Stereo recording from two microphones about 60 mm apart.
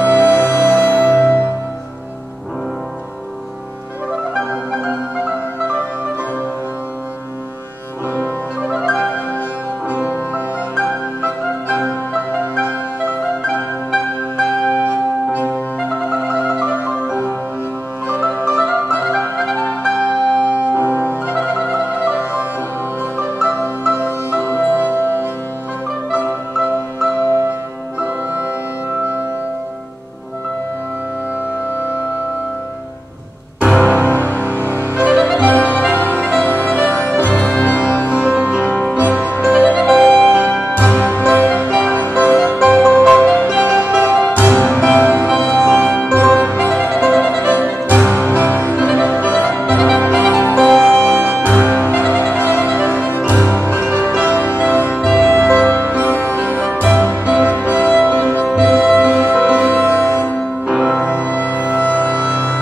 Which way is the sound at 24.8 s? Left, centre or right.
Right.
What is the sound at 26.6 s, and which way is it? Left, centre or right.
Music, right.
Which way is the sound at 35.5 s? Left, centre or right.
Left.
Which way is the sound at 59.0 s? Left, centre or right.
Right.